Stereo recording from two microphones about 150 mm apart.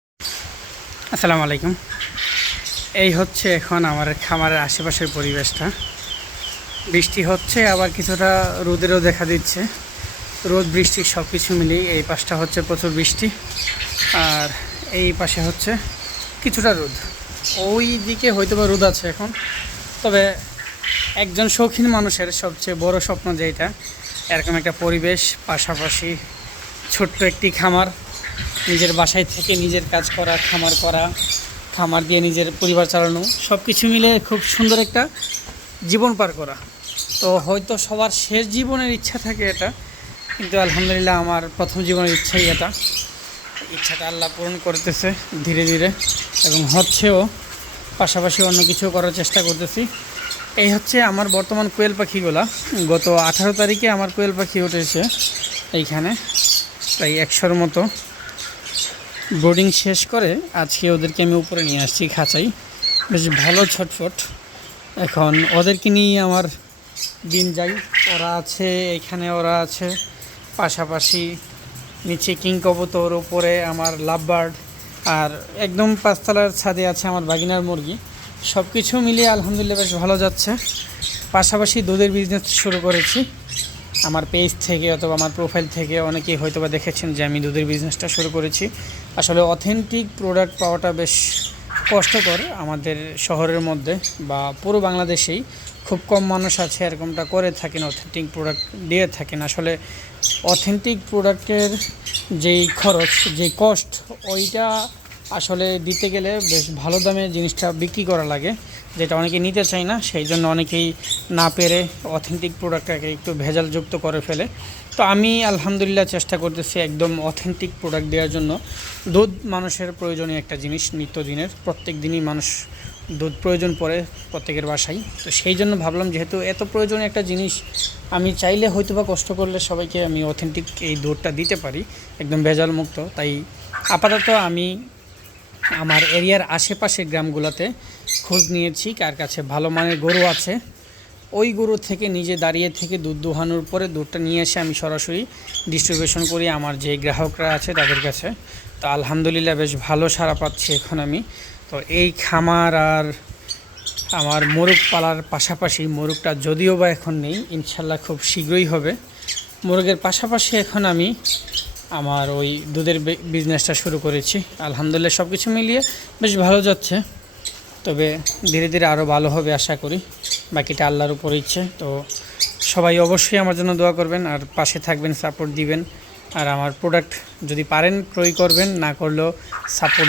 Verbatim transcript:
আসসালামু আলাইকুম। এই হচ্ছে এখন আমার খামারের আশেপাশের পরিবেশটা। বৃষ্টি হচ্ছে, আবার কিছুটা রোদেরও দেখা দিচ্ছে। রোদ বৃষ্টি সব কিছু মিলিয়ে এই পাশটা হচ্ছে প্রচুর বৃষ্টি, আর এই পাশে হচ্ছে কিছুটা রোদ। ওই দিকে হয়তো বা রোদ আছে এখন, তবে একজন শৌখিন মানুষের সবচেয়ে বড় স্বপ্ন যেটা, এরকম একটা পরিবেশ, পাশাপাশি ছোট্ট একটি খামার, নিজের বাসায় থেকে নিজের কাজ করা, খামার করা, খামার দিয়ে নিজের পরিবার চালানো, সব কিছু মিলে খুব সুন্দর একটা জীবন পার করা। তো হয়তো সবার শেষ জীবনের ইচ্ছা থাকে এটা, কিন্তু আলহামদুলিল্লাহ আমার প্রথম জীবনের ইচ্ছাই এটা। ইচ্ছাটা আল্লাহ পূরণ করতেছে ধীরে ধীরে, এবং হচ্ছেও। পাশাপাশি অন্য কিছু করার চেষ্টা করতেছি। এই হচ্ছে আমার বর্তমান কোয়েল পাখিগুলা। গত আঠারো তারিখে আমার কোয়েল পাখি উঠেছে এইখানে, প্রায় একশোর মতো। ব্রোডিং শেষ করে আজকে ওদেরকে আমি উপরে নিয়ে আসছি খাঁচাই, বেশ ভালো ছটফট। এখন ওদেরকে নিয়ে আমার দিন যাই। ওরা আছে এইখানে, ওরা আছে পাশাপাশি নিচে কিং কবুতর, উপরে আমার লাভবার্ড, আর একদম পাঁচতলার ছাদে আছে আমার বাগিনার মুরগি। সব কিছু মিলিয়ে আলহামদুলিল্লাহ বেশ ভালো যাচ্ছে। পাশাপাশি দুধের বিজনেস শুরু করেছি। আমার পেজ থেকে অথবা আমার প্রোফাইল থেকে অনেকেই হয়তো বা দেখেছেন যে আমি দুধের বিজনেসটা শুরু করেছি। আসলে অথেন্টিক প্রোডাক্ট পাওয়াটা বেশ কষ্টকর আমাদের শহরের মধ্যে, বা পুরো বাংলাদেশেই খুব কম মানুষ আছে এরকমটা করে থাকেন, অথেন্টিক প্রোডাক্ট দিয়ে থাকেন। আসলে অথেন্টিক প্রোডাক্টের যেই খরচ, যেই কষ্ট, ওইটা আসলে দিতে গেলে বেশ ভালো দামে জিনিসটা বিক্রি করা লাগে, যেটা অনেকে নিতে চায় না। সেই জন্য অনেকেই না পেরে অথেন্টিক প্রোডাক্টটাকে একটু ভেজালযুক্ত করে ফেলে। তো আমি আলহামদুলিল্লাহ চেষ্টা করতেছি একদম অথেন্টিক প্রোডাক্ট দেওয়ার জন্য। দুধ মানুষের প্রয়োজনীয় একটা জিনিস, নিত্যদিনের, প্রত্যেক দিনই মানুষ দুধ প্রয়োজন পড়ে প্রত্যেকের বাসায়। তো সেই জন্য ভাবলাম যেহেতু এত প্রয়োজনীয় একটা জিনিস, আমি চাইলে হয়তো বা কষ্ট করলে সবাইকে আমি অথেন্টিক এই দুধটা দিতে পারি, একদম ভেজাল মুক্ত। তাই আপাতত আমি আমার এরিয়ার আশেপাশের গ্রামগুলোতে খোঁজ নিয়েছি কার কাছে ভালো মানের গরু আছে। ওই গরু থেকে নিজে দাঁড়িয়ে থেকে দুধ দোহানোর পরে দুধটা নিয়ে এসে আমি সরাসরি ডিস্ট্রিবিউশন করি আমার যে গ্রাহকরা আছে তাদের কাছে। তো আলহামদুলিল্লাহ বেশ ভালো সাড়া পাচ্ছি এখন আমি। তো এই খামার আর আমার মোরগ পালার পাশাপাশি, মোরগটা যদিও বা এখন নেই, ইনশাল্লাহ খুব শীঘ্রই হবে। মোরগের পাশাপাশি এখন আমি আমার ওই দুধের বিজনেসটা শুরু করেছি। আলহামদুলিল্লাহ সব কিছু মিলিয়ে বেশ ভালো যাচ্ছে, তবে ধীরে ধীরে আরও ভালো হবে আশা করি। বাকিটা আল্লাহর উপর ইচ্ছে। তো সবাই অবশ্যই আমার জন্য দোয়া করবেন, আর পাশে থাকবেন, সাপোর্ট দিবেন। আর আমার প্রোডাক্ট যদি পারেন ক্রয় করবেন, না করলেও সাপোর্ট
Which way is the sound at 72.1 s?
10° left (ahead or behind).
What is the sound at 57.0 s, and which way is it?
Speech, 20° left (ahead or behind).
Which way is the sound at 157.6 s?
35° left (ahead or behind).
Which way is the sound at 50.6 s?
25° left (ahead or behind).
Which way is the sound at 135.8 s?
15° left (ahead or behind).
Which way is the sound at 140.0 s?
Centre (ahead or behind).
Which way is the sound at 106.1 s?
45° left (ahead or behind).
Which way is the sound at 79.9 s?
20° left (ahead or behind).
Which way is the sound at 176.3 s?
5° left (ahead or behind).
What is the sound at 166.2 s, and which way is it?
A man's voice, 45° left (ahead or behind).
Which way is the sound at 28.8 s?
35° left (ahead or behind).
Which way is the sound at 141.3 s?
20° left (ahead or behind).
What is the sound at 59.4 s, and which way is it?
Speech, 40° left (ahead or behind).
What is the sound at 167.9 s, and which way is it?
Speech, 25° left (ahead or behind).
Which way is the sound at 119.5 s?
20° left (ahead or behind).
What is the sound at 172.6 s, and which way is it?
Speech, 5° left (ahead or behind).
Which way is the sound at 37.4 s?
35° left (ahead or behind).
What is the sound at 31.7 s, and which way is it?
Speech, 35° left (ahead or behind).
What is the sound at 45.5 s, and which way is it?
Speech, 25° left (ahead or behind).